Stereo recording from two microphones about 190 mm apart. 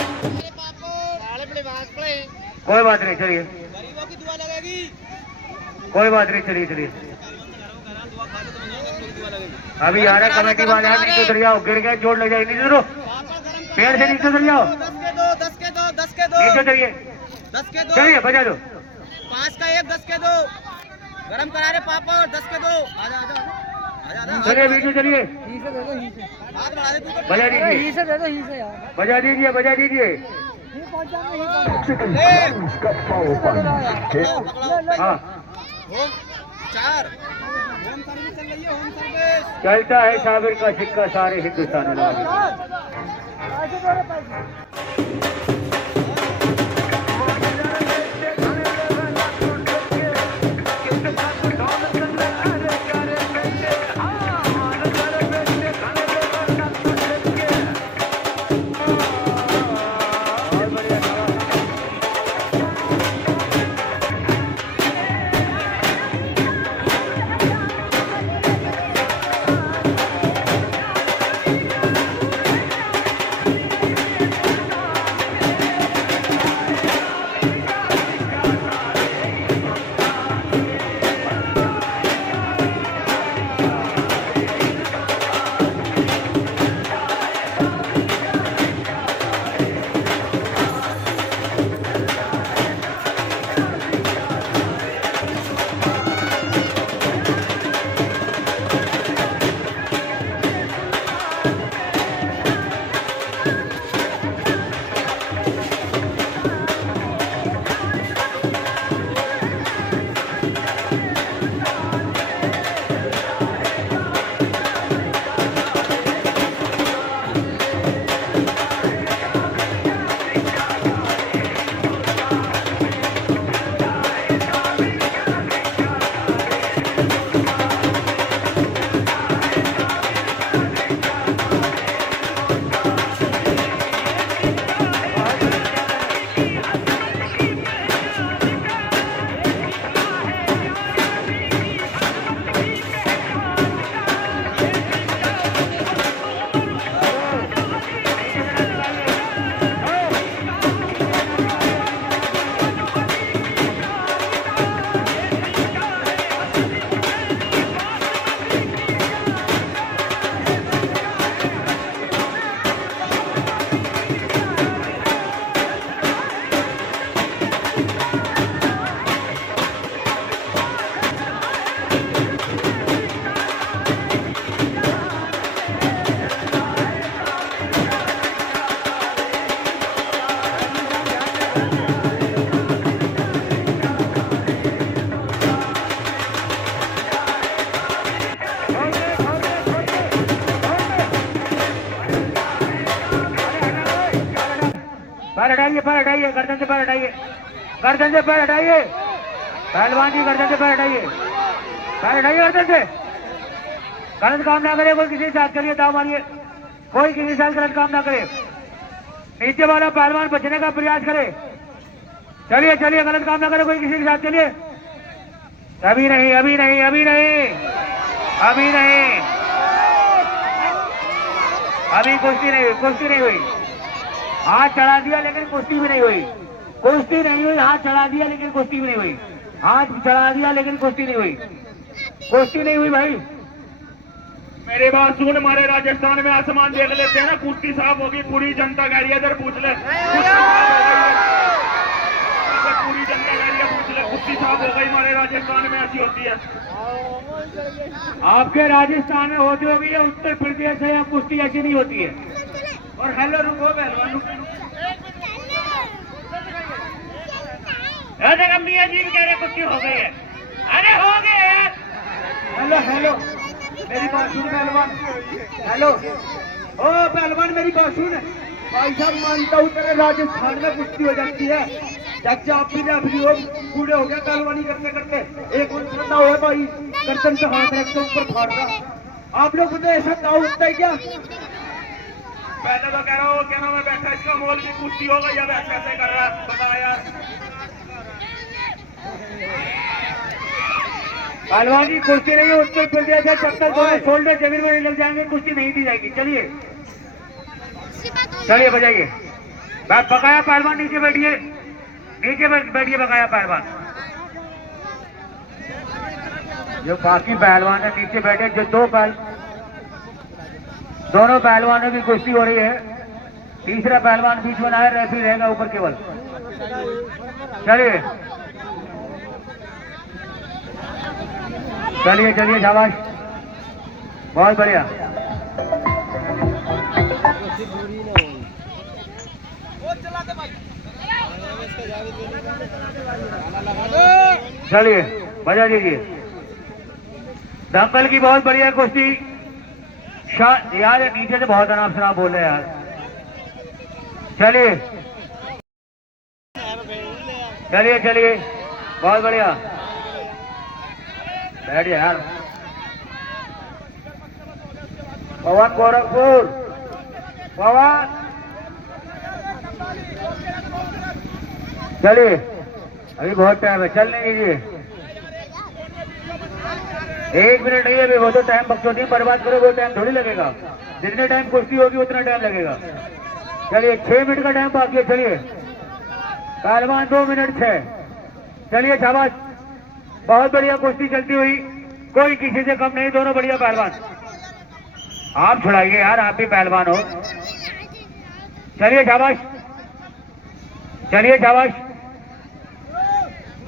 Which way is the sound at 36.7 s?
65° left (ahead or behind).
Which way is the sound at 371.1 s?
15° left (ahead or behind).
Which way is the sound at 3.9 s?
50° right (ahead or behind).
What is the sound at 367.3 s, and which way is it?
A man's voice, 20° left (ahead or behind).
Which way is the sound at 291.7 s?
10° left (ahead or behind).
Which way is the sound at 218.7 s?
5° left (ahead or behind).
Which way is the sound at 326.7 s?
20° left (ahead or behind).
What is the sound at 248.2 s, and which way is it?
A man's voice, 40° left (ahead or behind).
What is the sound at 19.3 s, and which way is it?
Speech, 60° left (ahead or behind).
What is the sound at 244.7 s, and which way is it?
A man's voice, 35° left (ahead or behind).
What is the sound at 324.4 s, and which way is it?
A man's voice, 20° left (ahead or behind).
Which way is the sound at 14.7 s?
60° left (ahead or behind).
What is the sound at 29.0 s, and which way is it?
A man's voice, 20° left (ahead or behind).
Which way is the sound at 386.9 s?
45° left (ahead or behind).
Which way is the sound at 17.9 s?
15° left (ahead or behind).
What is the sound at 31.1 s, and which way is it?
Speech, 30° right (ahead or behind).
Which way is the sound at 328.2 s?
10° left (ahead or behind).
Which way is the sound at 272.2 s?
30° left (ahead or behind).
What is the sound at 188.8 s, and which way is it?
Music, 15° left (ahead or behind).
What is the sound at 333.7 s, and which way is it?
Speech, 40° right (ahead or behind).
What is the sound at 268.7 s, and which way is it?
A child's voice, 25° left (ahead or behind).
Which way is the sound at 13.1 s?
40° left (ahead or behind).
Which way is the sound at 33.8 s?
60° left (ahead or behind).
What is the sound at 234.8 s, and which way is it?
A man's voice, 40° left (ahead or behind).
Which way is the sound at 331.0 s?
55° right (ahead or behind).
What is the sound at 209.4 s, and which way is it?
A man's voice, 10° left (ahead or behind).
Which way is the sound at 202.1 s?
15° left (ahead or behind).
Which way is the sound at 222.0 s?
10° left (ahead or behind).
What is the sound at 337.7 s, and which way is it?
A man's voice, 15° left (ahead or behind).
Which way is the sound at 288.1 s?
65° right (ahead or behind).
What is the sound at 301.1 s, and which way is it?
A man's voice, 5° left (ahead or behind).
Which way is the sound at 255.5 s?
35° left (ahead or behind).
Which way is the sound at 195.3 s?
15° left (ahead or behind).